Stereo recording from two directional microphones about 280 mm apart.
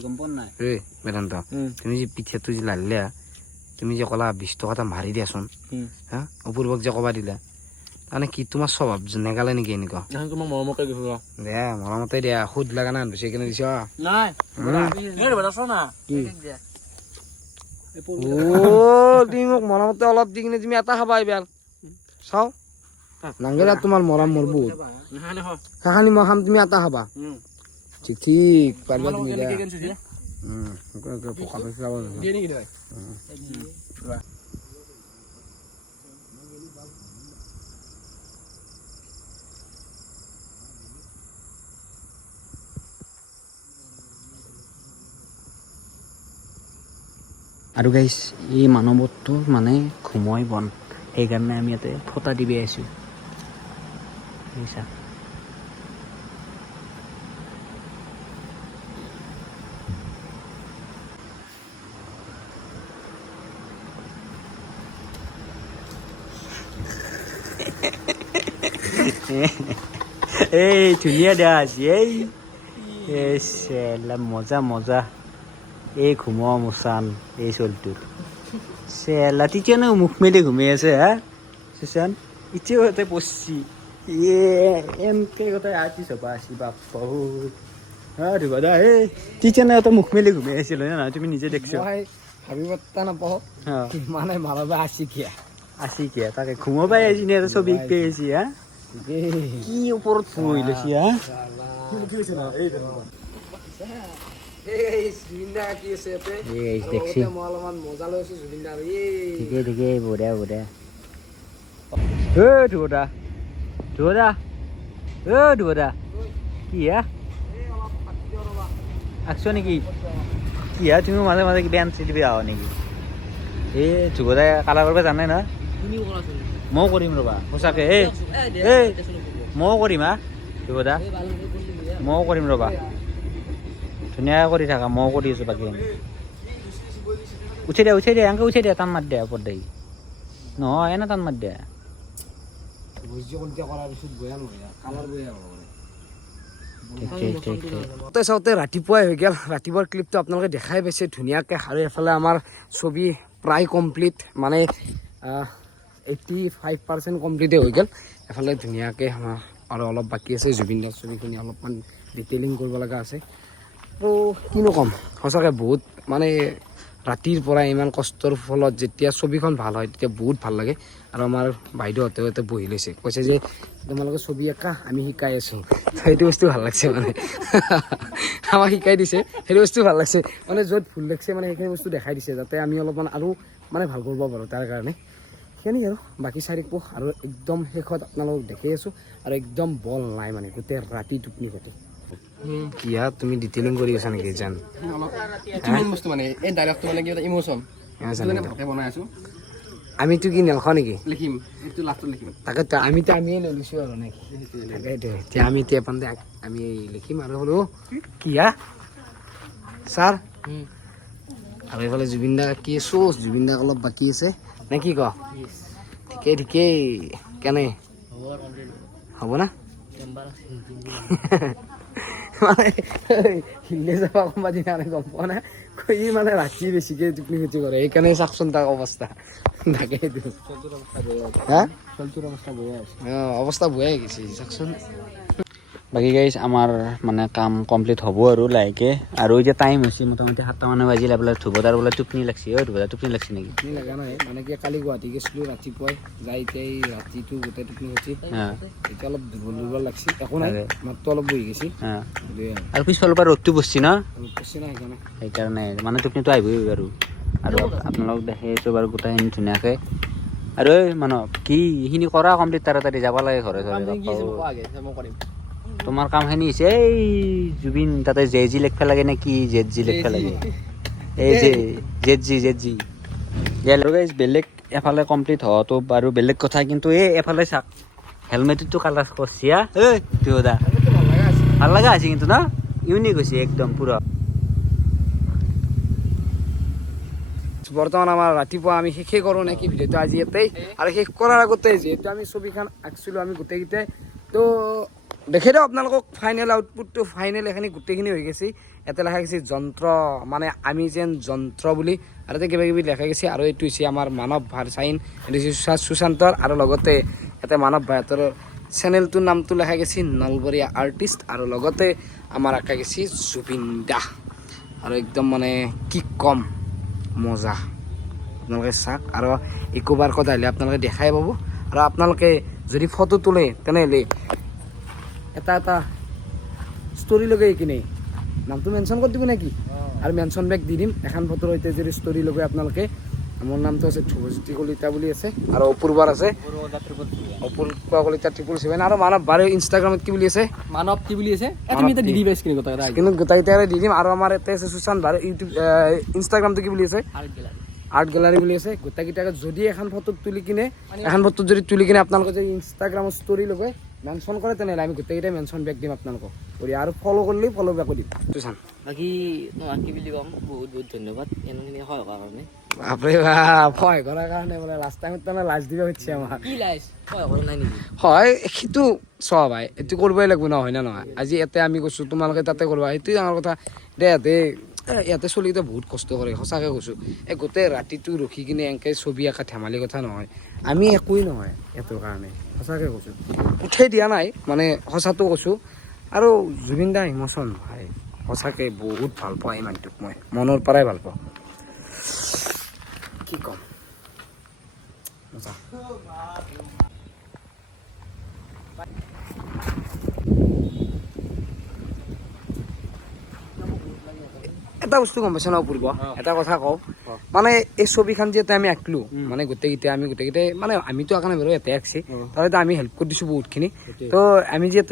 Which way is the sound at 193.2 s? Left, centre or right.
Centre.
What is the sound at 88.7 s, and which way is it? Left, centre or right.
Speech, right.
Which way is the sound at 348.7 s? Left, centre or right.
Centre.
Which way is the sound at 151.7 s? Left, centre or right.
Right.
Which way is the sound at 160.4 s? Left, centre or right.
Right.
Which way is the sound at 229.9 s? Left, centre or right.
Right.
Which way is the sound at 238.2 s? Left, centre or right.
Centre.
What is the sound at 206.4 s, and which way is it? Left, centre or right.
Speech, centre.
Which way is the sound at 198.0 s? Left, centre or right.
Centre.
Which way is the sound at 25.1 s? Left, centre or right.
Centre.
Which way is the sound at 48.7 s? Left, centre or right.
Left.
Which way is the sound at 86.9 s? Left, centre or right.
Centre.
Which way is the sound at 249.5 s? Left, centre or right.
Centre.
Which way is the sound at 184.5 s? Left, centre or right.
Centre.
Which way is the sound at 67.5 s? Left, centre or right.
Centre.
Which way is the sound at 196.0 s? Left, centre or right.
Right.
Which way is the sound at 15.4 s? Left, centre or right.
Centre.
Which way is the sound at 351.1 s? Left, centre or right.
Centre.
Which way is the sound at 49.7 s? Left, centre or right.
Centre.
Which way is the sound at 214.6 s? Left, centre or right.
Centre.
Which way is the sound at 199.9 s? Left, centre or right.
Centre.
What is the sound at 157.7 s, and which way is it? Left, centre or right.
Speech, centre.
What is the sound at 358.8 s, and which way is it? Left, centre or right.
Speech, right.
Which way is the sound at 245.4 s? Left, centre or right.
Centre.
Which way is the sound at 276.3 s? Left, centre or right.
Centre.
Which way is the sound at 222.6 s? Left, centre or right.
Right.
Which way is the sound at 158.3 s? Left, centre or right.
Centre.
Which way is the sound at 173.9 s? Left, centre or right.
Centre.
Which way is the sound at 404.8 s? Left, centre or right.
Centre.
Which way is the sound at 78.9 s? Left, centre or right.
Centre.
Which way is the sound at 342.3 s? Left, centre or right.
Right.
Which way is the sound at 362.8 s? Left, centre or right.
Centre.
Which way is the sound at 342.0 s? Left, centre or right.
Centre.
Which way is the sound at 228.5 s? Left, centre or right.
Centre.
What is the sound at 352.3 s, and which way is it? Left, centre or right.
Speech, centre.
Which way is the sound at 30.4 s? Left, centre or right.
Centre.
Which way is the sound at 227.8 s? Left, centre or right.
Right.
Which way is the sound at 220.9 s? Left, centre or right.
Centre.